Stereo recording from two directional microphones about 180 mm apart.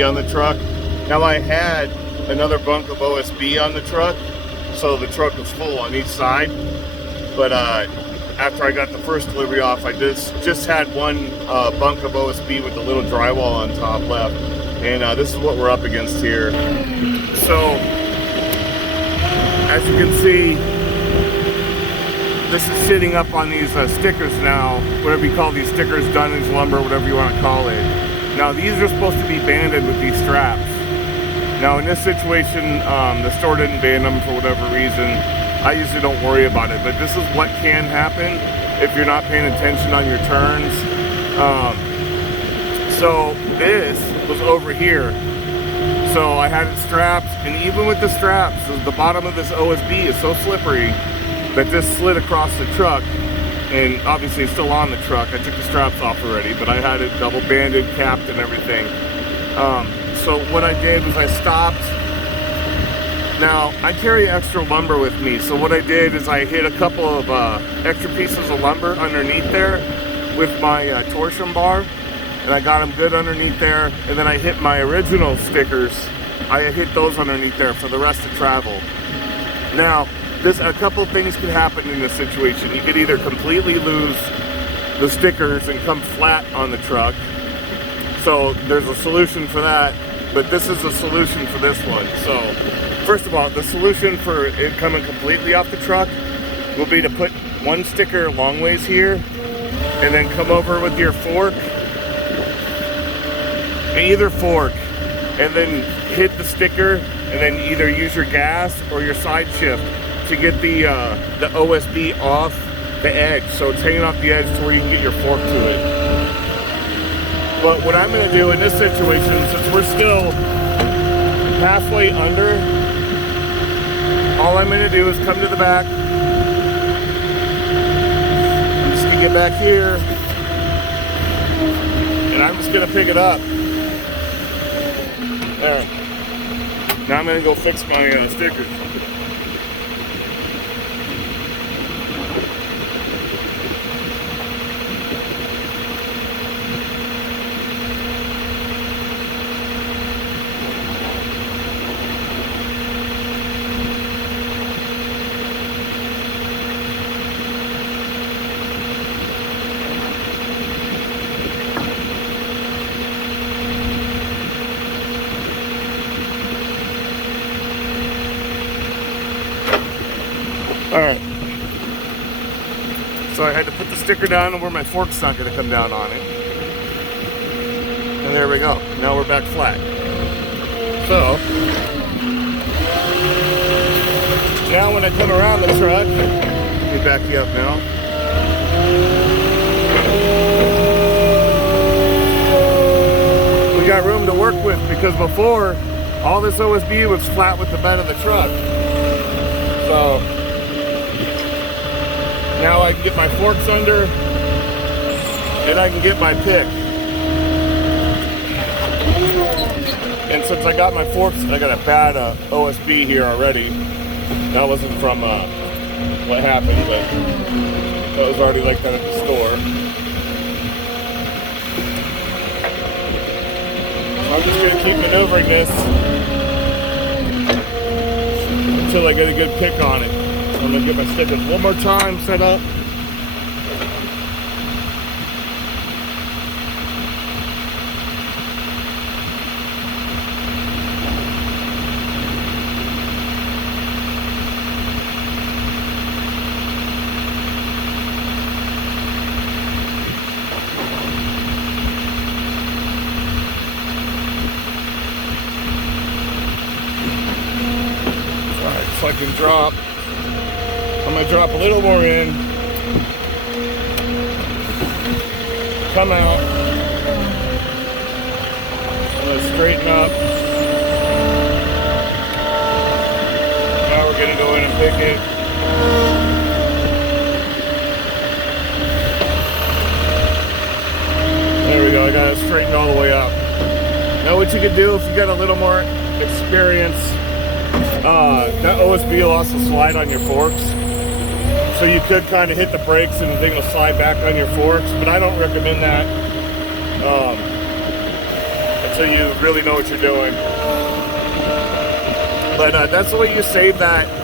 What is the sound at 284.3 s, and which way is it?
Speech, 25° right (ahead or behind).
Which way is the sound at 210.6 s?
30° right (ahead or behind).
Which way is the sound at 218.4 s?
40° right (ahead or behind).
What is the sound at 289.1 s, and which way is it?
Speech, 30° right (ahead or behind).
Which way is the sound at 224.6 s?
30° right (ahead or behind).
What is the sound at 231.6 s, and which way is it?
Speech, 30° right (ahead or behind).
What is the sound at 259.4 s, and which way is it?
Speech, 35° right (ahead or behind).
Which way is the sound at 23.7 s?
15° right (ahead or behind).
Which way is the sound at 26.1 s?
15° right (ahead or behind).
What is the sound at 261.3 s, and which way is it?
Speech, 40° right (ahead or behind).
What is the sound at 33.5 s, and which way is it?
Speech, 10° right (ahead or behind).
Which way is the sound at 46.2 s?
10° right (ahead or behind).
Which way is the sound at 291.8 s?
30° right (ahead or behind).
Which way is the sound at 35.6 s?
15° right (ahead or behind).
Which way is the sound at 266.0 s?
40° right (ahead or behind).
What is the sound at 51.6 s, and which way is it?
Speech, 15° right (ahead or behind).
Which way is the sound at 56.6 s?
15° right (ahead or behind).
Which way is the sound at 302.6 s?
25° right (ahead or behind).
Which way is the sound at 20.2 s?
20° right (ahead or behind).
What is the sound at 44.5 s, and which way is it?
Speech, 15° right (ahead or behind).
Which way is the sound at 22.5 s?
10° right (ahead or behind).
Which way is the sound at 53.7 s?
15° right (ahead or behind).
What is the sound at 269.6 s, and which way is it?
Speech, 35° right (ahead or behind).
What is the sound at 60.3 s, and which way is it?
Speech, 20° right (ahead or behind).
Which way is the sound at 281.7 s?
30° right (ahead or behind).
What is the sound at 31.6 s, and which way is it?
Speech, 15° right (ahead or behind).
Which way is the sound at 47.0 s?
10° right (ahead or behind).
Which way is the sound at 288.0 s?
45° right (ahead or behind).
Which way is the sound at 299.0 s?
30° right (ahead or behind).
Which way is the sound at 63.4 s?
20° right (ahead or behind).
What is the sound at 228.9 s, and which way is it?
Speech, 35° right (ahead or behind).